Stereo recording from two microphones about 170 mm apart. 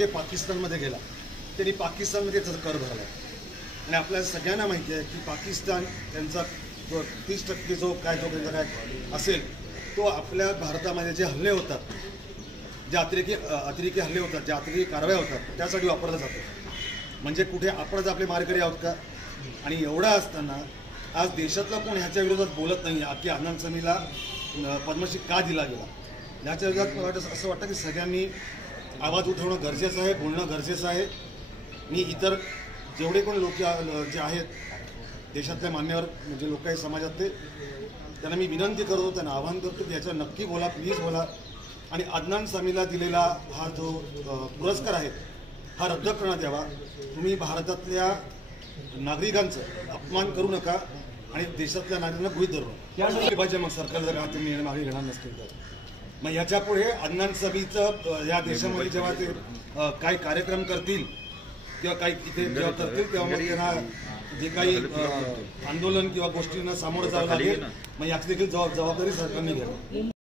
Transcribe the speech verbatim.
ते पाकिस्तानमध्ये गेला त्यांनी पाकिस्तानमध्ये त्याचा कर भरला आणि आपल्याला सगळ्यांना माहिती आहे की पाकिस्तान त्यांचा जो तीस टक्के जो काय जो त्यांचा काय असेल तो आपल्या भारतामध्ये जे हल्ले होतात, जे अतिरेकी अतिरेकी हल्ले होतात, ज्या अतिरेकी कारवाया होतात त्यासाठी वापरला जातो. म्हणजे कुठे आपणच आपले मारेकरी आहोत का? आणि एवढा असताना आज देशातला कोण ह्याच्या विरोधात बोलत नाही की आनंद समीला पद्मश्री का दिला गेला. ह्याच्या विरोधात मला वाटतं असं वाटतं की सगळ्यांनी आवाज उठवणं गरजेचं आहे, बोलणं गरजेचं आहे. मी इतर जेवढे कोण लोक जे आहेत देशातले मान्यवर म्हणजे लोक आहेत समाजातले त्यांना मी विनंती करतो, त्यांना आवाहन करतो की ह्याचं नक्की बोला, प्लीज बोला. आणि अदनान सामीला दिलेला हा जो पुरस्कार आहे हा रद्द करण्यात यावा. तुम्ही भारतातल्या नागरिकांचा अपमान करू नका आणि देशातल्या नागरिकांना गृहीत धरू नका. पाहिजे मग सरकार जर हा निर्णय मागे घेणार नसतील तर मग याच्यापुढे अदनान सामीचं या देशामध्ये जेव्हा ते काही कार्यक्रम करतील किंवा काही तिथे जेव्हा करतील तेव्हा मग त्यांना जे काही आंदोलन किंवा गोष्टींना सामोरं जावं लागेल मग याची देखील जबाबदारी सरकारने घ्यावी.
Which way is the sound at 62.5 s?
10° right (ahead or behind).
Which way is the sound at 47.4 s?
25° right (ahead or behind).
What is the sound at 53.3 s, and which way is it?
A man's voice, 10° right (ahead or behind).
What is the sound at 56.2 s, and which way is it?
A man's voice, 10° right (ahead or behind).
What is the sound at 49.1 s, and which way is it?
A man's voice, 25° right (ahead or behind).